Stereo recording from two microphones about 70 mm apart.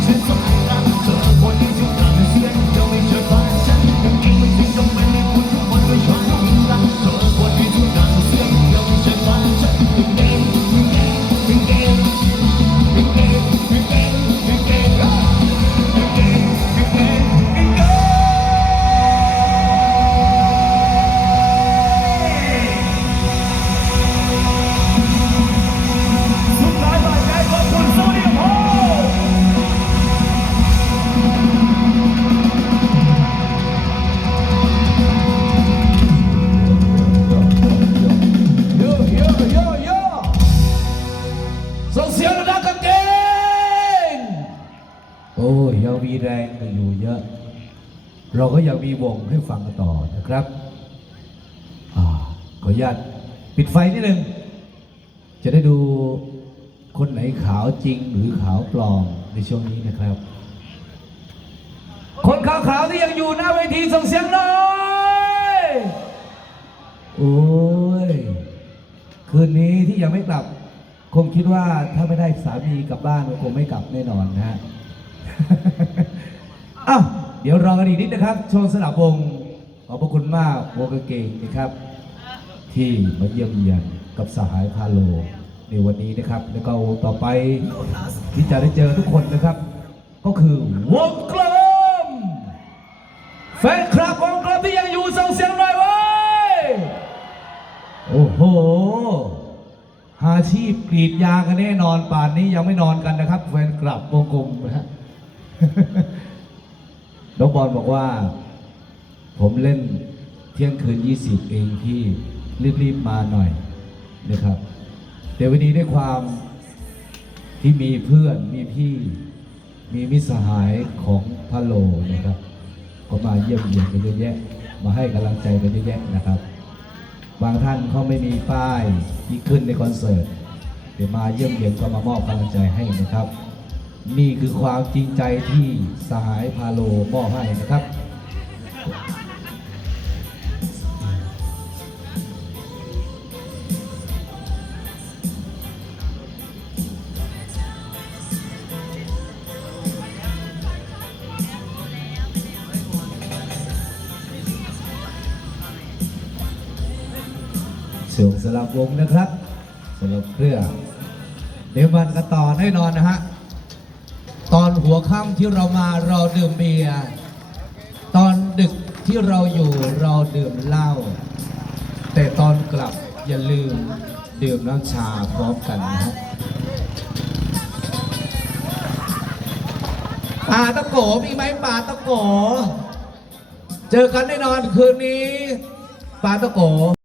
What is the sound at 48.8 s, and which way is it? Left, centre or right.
A man's voice, right.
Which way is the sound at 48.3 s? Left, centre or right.
Right.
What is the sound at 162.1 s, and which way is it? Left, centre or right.
A man's voice, right.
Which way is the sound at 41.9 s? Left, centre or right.
Right.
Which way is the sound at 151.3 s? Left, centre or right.
Right.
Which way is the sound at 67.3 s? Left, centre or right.
Right.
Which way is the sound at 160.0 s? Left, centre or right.
Centre.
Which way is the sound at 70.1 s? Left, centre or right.
Right.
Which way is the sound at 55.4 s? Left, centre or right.
Right.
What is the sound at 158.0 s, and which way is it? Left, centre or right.
Music, right.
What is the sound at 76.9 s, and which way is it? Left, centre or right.
Speech, right.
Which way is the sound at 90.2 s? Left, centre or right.
Right.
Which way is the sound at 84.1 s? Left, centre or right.
Right.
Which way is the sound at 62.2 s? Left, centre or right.
Right.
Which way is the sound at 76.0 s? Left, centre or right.
Right.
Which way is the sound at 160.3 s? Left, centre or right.
Centre.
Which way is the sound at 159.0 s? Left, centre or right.
Centre.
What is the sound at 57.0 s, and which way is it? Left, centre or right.
Speech, right.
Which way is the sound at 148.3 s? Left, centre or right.
Centre.